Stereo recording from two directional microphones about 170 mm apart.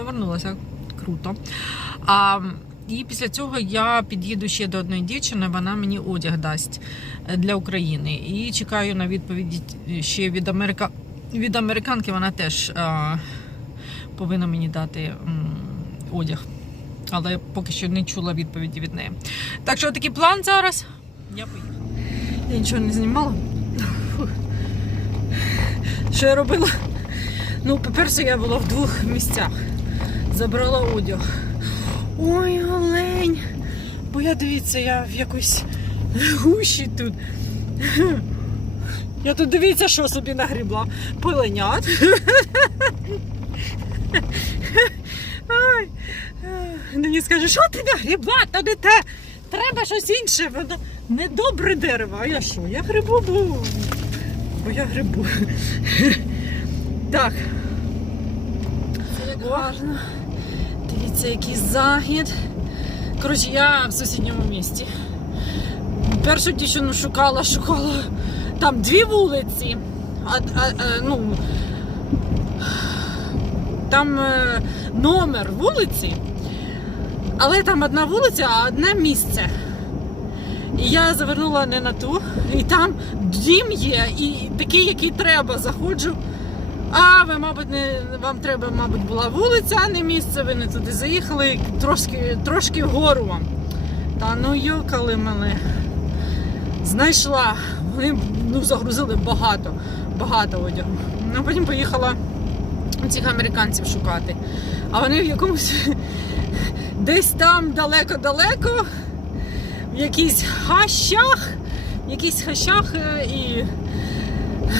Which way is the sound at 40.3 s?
10° left (ahead or behind).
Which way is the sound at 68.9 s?
20° left (ahead or behind).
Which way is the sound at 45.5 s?
15° left (ahead or behind).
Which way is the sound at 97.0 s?
20° left (ahead or behind).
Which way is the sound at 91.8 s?
20° left (ahead or behind).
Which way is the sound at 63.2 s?
30° left (ahead or behind).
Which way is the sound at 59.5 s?
25° left (ahead or behind).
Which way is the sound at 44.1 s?
10° left (ahead or behind).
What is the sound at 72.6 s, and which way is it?
Speech, 25° left (ahead or behind).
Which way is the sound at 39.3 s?
55° left (ahead or behind).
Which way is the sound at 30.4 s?
15° left (ahead or behind).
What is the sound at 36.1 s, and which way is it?
A woman's voice, 20° left (ahead or behind).